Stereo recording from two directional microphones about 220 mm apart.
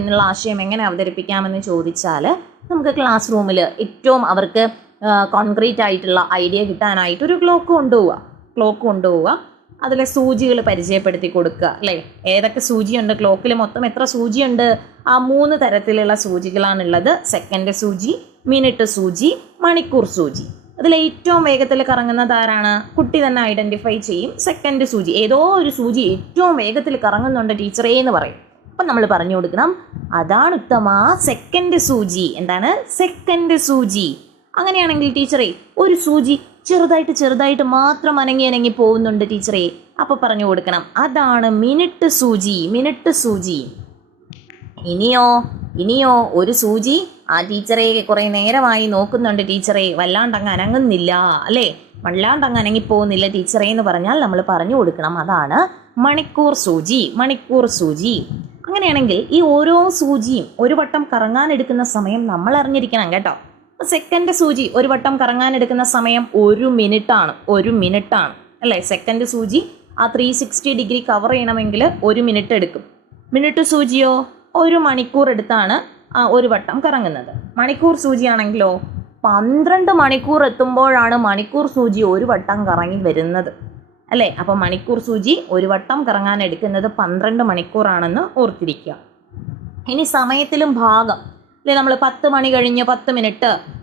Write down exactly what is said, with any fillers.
എന്നുള്ള ആശയം എങ്ങനെ അവതരിപ്പിക്കാമെന്ന് ചോദിച്ചാൽ നമുക്ക് ക്ലാസ് റൂമിൽ ഏറ്റവും അവർക്ക് കോൺക്രീറ്റ് ആയിട്ടുള്ള ഐഡിയ കിട്ടാനായിട്ട് ഒരു ക്ലോക്ക് കൊണ്ടുപോവുക ക്ലോക്ക് കൊണ്ടുപോവുക അതിലെ സൂചികൾ പരിചയപ്പെടുത്തി കൊടുക്കുക അല്ലേ. ഏതൊക്കെ സൂചിയുണ്ട് ക്ലോക്കിൽ, മൊത്തം എത്ര സൂചിയുണ്ട്? ആ മൂന്ന് തരത്തിലുള്ള സൂചികളാണുള്ളത്. സെക്കൻഡ് സൂചി, മിനിറ്റ് സൂചി, മണിക്കൂർ സൂചി. അതിൽ ഏറ്റവും വേഗത്തിൽ കറങ്ങുന്നത് ആരാണ്? കുട്ടി തന്നെ ഐഡൻറ്റിഫൈ ചെയ്യും. സെക്കൻഡ് സൂചി, ഏതോ ഒരു സൂചി ഏറ്റവും വേഗത്തിൽ കറങ്ങുന്നുണ്ട് ടീച്ചറേ എന്ന് പറയും. അപ്പം നമ്മൾ പറഞ്ഞു കൊടുക്കണം, അതാണ് ഉത്തമ സെക്കൻഡ് സൂചി. എന്താണ് സെക്കൻഡ് സൂചി? അങ്ങനെയാണെങ്കിൽ ടീച്ചറേ ഒരു സൂചി ചെറുതായിട്ട് ചെറുതായിട്ട് മാത്രം അനങ്ങി അനങ്ങി പോകുന്നുണ്ട് ടീച്ചറേ, അപ്പോൾ പറഞ്ഞു കൊടുക്കണം, അതാണ് മിനിറ്റ് സൂചി. മിനിറ്റ് സൂചി. ഇനിയോ ഇനിയോ ഒരു സൂചി ആ ടീച്ചറെ കുറേ നേരമായി നോക്കുന്നുണ്ട് ടീച്ചറെ, വല്ലാണ്ടങ്ങ് അനങ്ങുന്നില്ല അല്ലേ, വല്ലാണ്ടങ്ങ് അനങ്ങിപ്പോകുന്നില്ല ടീച്ചറെ എന്ന് പറഞ്ഞാൽ നമ്മൾ പറഞ്ഞു കൊടുക്കണം, അതാണ് മണിക്കൂർ സൂചി. മണിക്കൂർ സൂചി. അങ്ങനെയാണെങ്കിൽ ഈ ഓരോ സൂചിയും ഒരു വട്ടം കറങ്ങാനെടുക്കുന്ന സമയം നമ്മൾ അറിഞ്ഞിരിക്കണം കേട്ടോ. സെക്കൻഡ് സൂചി ഒരു വട്ടം കറങ്ങാനെടുക്കുന്ന സമയം ഒരു മിനിറ്റാണ്. ഒരു മിനിറ്റാണ് അല്ലേ. സെക്കൻഡ് സൂചി ആ ത്രീ സിക്സ്റ്റി ഡിഗ്രി കവർ ചെയ്യണമെങ്കിൽ ഒരു മിനിറ്റ് എടുക്കും. മിനിറ്റ് സൂചിയോ ഒരു മണിക്കൂർ എടുത്താണ് ആ ഒരു വട്ടം കറങ്ങുന്നത്. മണിക്കൂർ സൂചിയാണെങ്കിലോ പന്ത്രണ്ട് മണിക്കൂർ എത്തുമ്പോഴാണ് മണിക്കൂർ സൂചി ഒരു വട്ടം കറങ്ങി വരുന്നത് അല്ലേ. അപ്പോൾ മണിക്കൂർ സൂചി ഒരു വട്ടം കറങ്ങാൻ എടുക്കുന്നത് പന്ത്രണ്ട് മണിക്കൂറാണെന്ന് ഓർത്തിരിക്കുക. ഇനി സമയത്തിലും ഭാഗം അല്ലേ, നമ്മൾ പത്ത് മണി കഴിഞ്ഞ് പത്ത് മിനിറ്റ്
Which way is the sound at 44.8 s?
10° right (ahead or behind).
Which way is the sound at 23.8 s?
30° right (ahead or behind).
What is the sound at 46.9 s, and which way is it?
A woman's voice, 15° right (ahead or behind).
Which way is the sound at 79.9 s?
Centre (ahead or behind).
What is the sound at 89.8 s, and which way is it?
A woman's voice, 20° right (ahead or behind).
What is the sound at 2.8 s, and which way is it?
A woman's voice, 5° right (ahead or behind).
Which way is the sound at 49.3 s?
30° right (ahead or behind).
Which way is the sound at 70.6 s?
20° right (ahead or behind).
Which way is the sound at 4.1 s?
Centre (ahead or behind).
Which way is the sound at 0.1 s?
15° right (ahead or behind).